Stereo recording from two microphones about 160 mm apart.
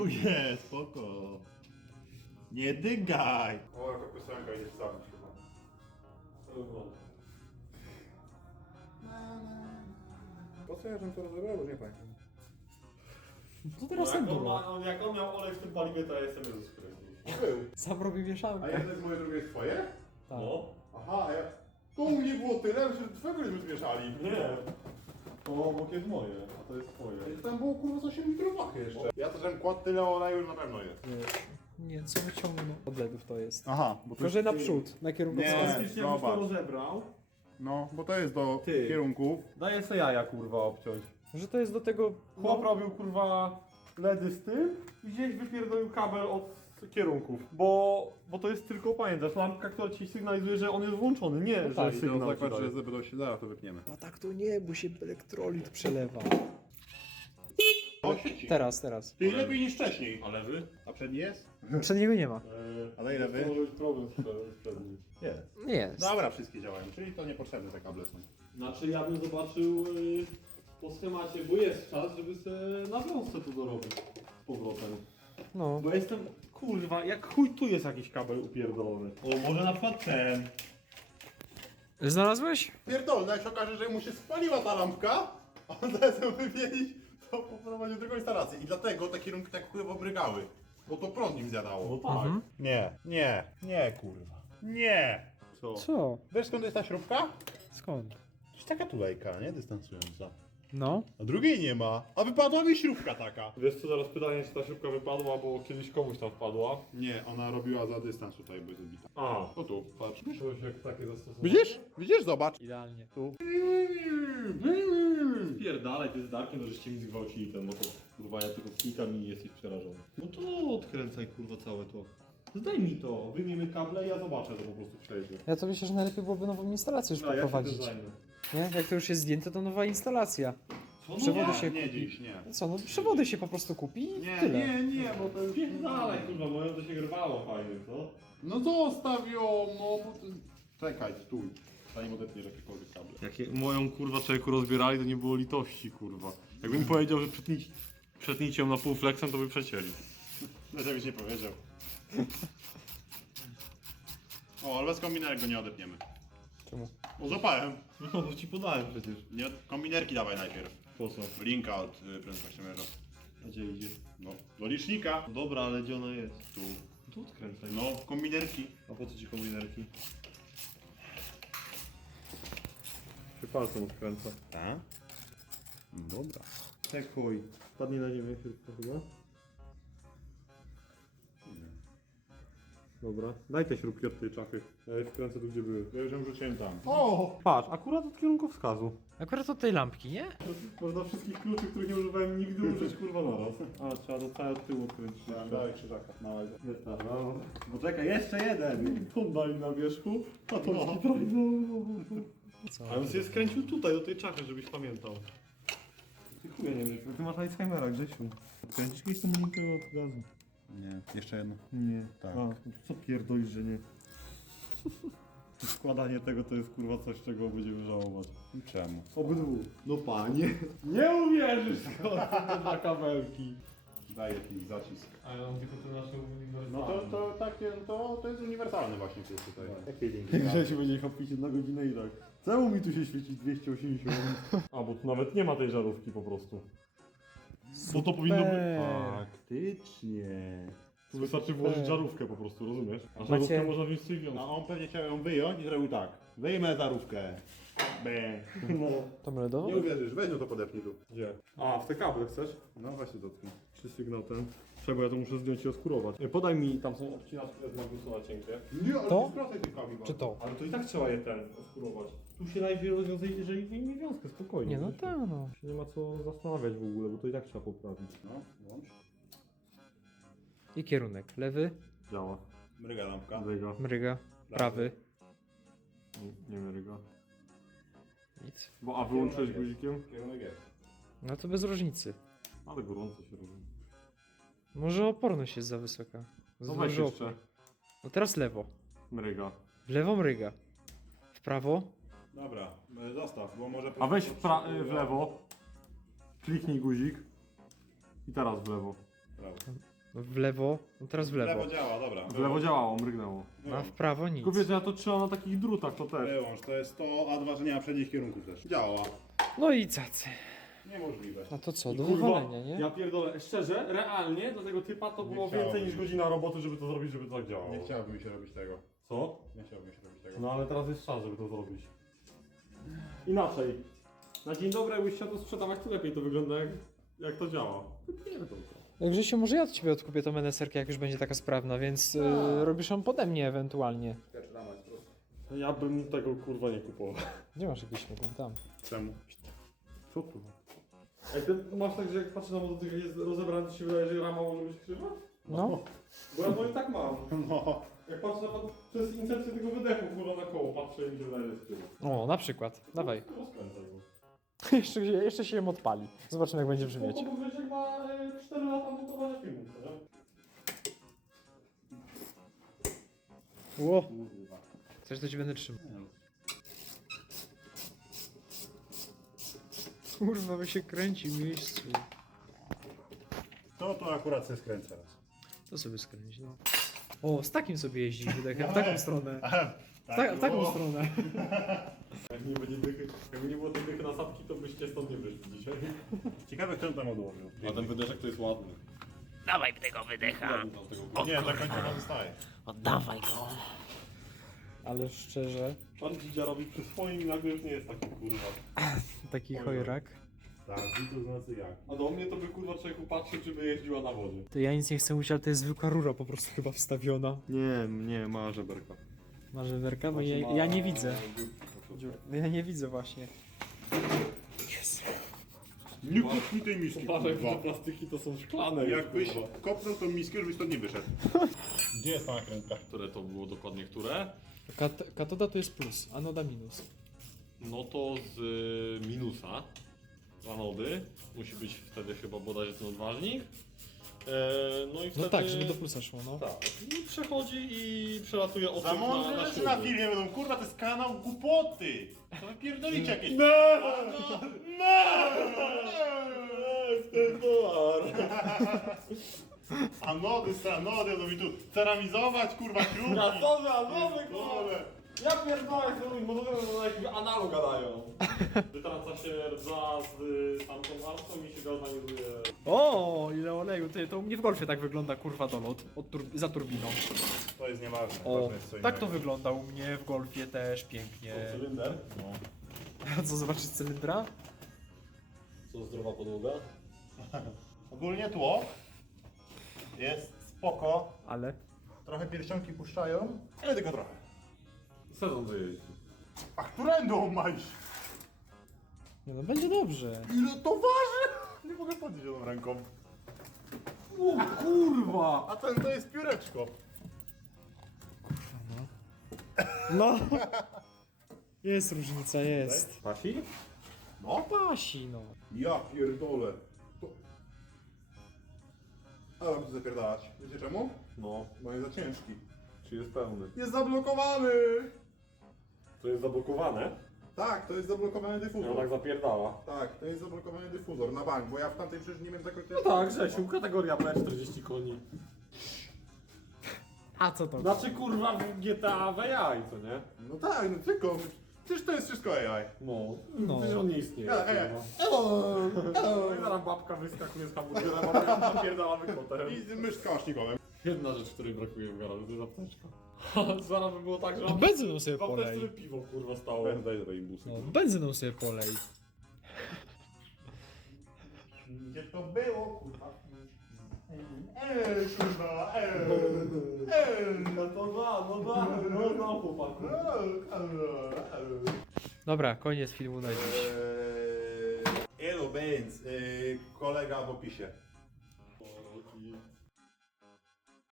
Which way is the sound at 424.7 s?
45° left (ahead or behind).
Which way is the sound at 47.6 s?
Centre (ahead or behind).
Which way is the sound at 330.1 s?
10° left (ahead or behind).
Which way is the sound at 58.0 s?
5° left (ahead or behind).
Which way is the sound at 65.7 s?
15° left (ahead or behind).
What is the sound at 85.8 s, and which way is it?
Speech, 20° left (ahead or behind).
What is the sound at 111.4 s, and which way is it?
Speech, 35° left (ahead or behind).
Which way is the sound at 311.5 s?
30° left (ahead or behind).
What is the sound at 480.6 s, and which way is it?
Speech, 5° left (ahead or behind).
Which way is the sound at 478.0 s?
20° left (ahead or behind).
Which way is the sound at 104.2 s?
15° left (ahead or behind).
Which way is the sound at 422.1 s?
Centre (ahead or behind).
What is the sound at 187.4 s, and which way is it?
Speech, 10° right (ahead or behind).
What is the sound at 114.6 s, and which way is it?
Speech, 35° left (ahead or behind).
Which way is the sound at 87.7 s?
15° left (ahead or behind).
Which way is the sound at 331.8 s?
5° left (ahead or behind).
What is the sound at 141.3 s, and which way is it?
Speech, 20° left (ahead or behind).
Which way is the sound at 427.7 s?
15° left (ahead or behind).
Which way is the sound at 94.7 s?
55° left (ahead or behind).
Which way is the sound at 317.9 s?
60° left (ahead or behind).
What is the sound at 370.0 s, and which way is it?
Speech, 5° right (ahead or behind).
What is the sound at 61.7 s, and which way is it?
Speech, 20° left (ahead or behind).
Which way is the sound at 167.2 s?
15° left (ahead or behind).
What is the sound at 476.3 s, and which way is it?
Speech, centre (ahead or behind).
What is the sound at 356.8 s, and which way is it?
A man's voice, 5° left (ahead or behind).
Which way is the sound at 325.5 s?
40° left (ahead or behind).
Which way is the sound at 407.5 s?
5° right (ahead or behind).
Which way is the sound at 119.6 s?
10° left (ahead or behind).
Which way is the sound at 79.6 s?
75° left (ahead or behind).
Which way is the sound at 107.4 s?
90° left.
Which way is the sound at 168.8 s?
Centre (ahead or behind).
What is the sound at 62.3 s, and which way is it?
Speech, centre (ahead or behind).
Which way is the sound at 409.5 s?
30° left (ahead or behind).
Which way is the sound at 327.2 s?
25° left (ahead or behind).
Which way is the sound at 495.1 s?
Centre (ahead or behind).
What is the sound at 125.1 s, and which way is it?
Speech, 20° left (ahead or behind).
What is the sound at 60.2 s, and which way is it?
Speech, 90° left.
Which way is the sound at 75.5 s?
Centre (ahead or behind).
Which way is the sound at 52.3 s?
35° left (ahead or behind).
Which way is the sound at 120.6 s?
25° left (ahead or behind).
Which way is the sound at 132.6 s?
Centre (ahead or behind).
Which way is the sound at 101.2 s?
55° left (ahead or behind).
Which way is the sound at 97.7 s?
10° left (ahead or behind).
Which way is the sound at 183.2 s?
25° left (ahead or behind).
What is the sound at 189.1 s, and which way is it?
Speech, centre (ahead or behind).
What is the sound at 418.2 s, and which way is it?
Speech, 35° left (ahead or behind).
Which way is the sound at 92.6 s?
50° left (ahead or behind).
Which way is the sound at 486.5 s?
Centre (ahead or behind).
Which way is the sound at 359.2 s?
Centre (ahead or behind).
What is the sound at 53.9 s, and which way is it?
Speech, centre (ahead or behind).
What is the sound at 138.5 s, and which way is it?
Speech, 30° left (ahead or behind).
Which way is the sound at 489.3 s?
55° left (ahead or behind).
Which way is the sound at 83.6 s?
5° left (ahead or behind).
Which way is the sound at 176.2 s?
90° left.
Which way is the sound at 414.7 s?
45° left (ahead or behind).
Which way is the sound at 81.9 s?
20° left (ahead or behind).